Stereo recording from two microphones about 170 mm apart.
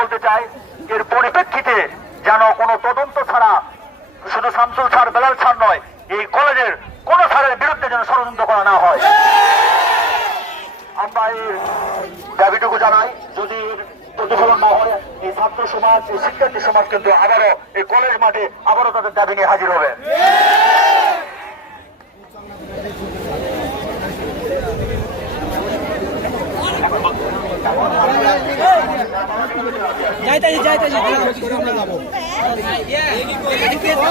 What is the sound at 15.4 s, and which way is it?
Speech, 50° right (ahead or behind).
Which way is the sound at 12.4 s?
20° right (ahead or behind).